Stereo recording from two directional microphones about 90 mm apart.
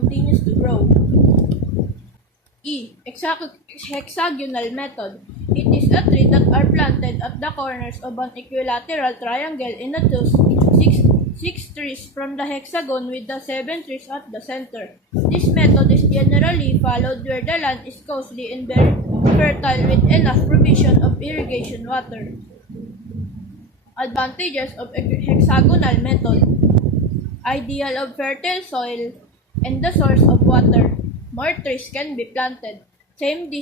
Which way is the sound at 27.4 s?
5° left (ahead or behind).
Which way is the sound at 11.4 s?
10° left (ahead or behind).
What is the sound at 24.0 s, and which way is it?
A woman's voice, 15° left (ahead or behind).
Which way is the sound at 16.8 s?
15° left (ahead or behind).